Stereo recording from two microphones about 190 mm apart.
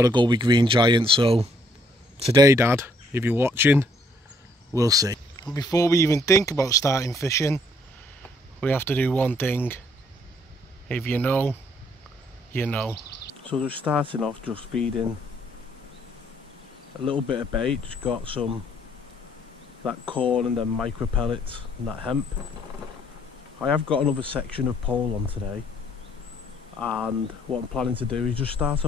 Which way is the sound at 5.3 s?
20° left (ahead or behind).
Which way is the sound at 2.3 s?
15° right (ahead or behind).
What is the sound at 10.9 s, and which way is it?
Speech, 10° left (ahead or behind).